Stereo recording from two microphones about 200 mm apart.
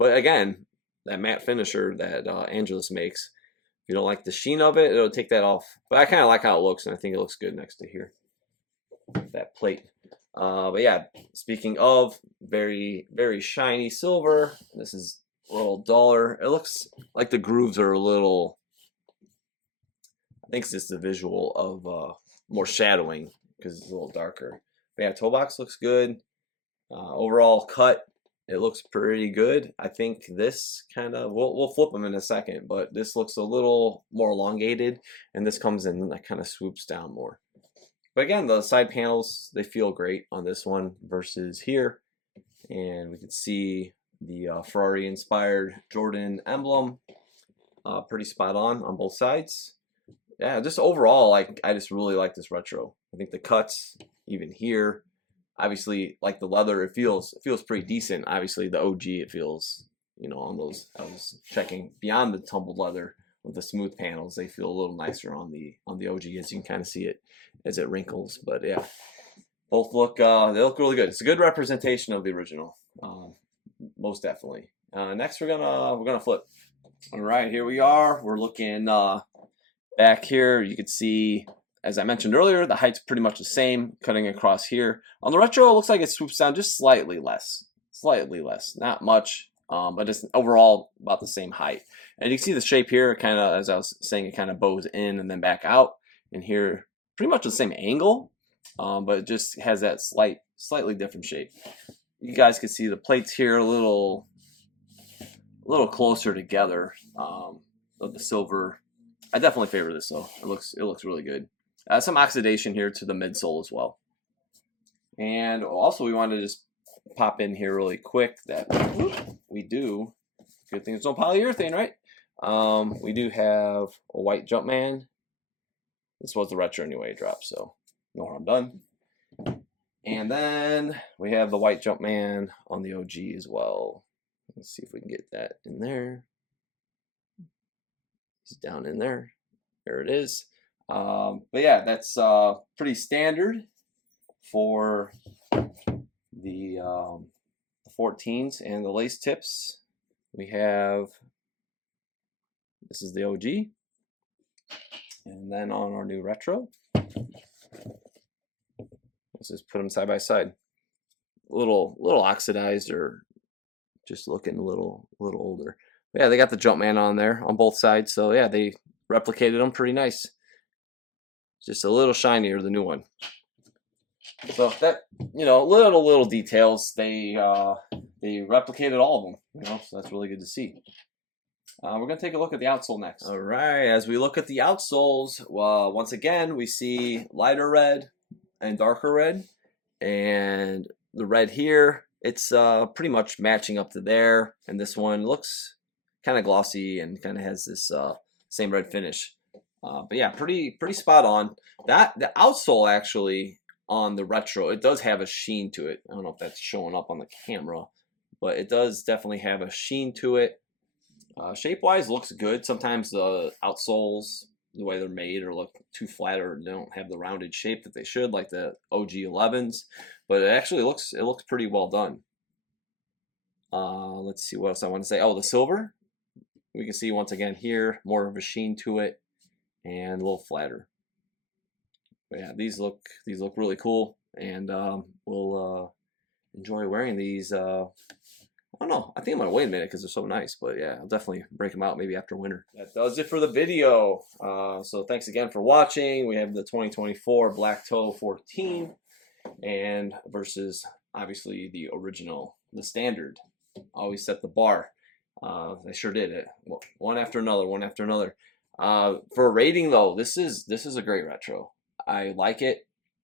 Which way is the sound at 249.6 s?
50° left (ahead or behind).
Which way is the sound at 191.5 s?
55° left (ahead or behind).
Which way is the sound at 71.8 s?
55° left (ahead or behind).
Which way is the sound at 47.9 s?
55° left (ahead or behind).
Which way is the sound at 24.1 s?
55° left (ahead or behind).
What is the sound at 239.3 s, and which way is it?
Speech, 55° left (ahead or behind).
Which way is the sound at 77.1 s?
45° left (ahead or behind).